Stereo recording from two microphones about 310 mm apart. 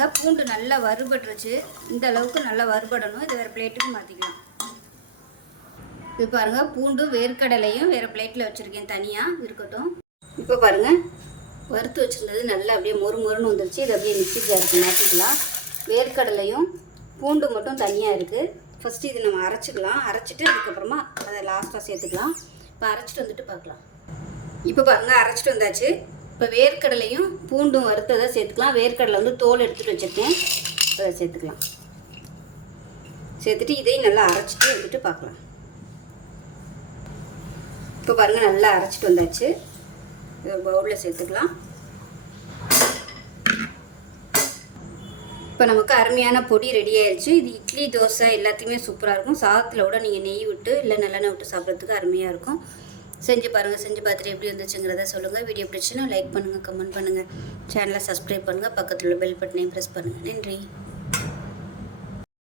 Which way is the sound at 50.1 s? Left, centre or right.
Right.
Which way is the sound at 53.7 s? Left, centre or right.
Right.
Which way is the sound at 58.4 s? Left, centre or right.
Right.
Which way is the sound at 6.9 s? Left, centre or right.
Right.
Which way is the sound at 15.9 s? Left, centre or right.
Centre.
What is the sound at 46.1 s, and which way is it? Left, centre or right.
Speech, right.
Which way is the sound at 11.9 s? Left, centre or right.
Right.